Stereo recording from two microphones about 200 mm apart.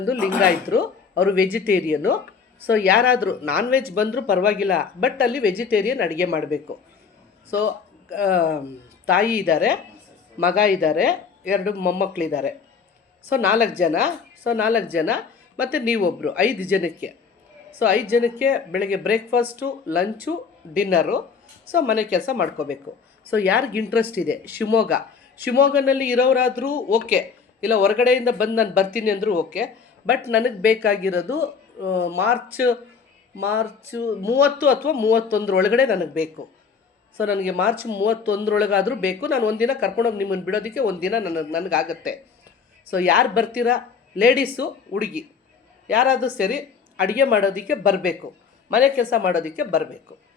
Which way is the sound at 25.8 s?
10° right (ahead or behind).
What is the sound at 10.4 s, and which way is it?
Speech, 50° left (ahead or behind).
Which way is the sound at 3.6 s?
50° left (ahead or behind).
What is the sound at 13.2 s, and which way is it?
A woman's voice, 10° right (ahead or behind).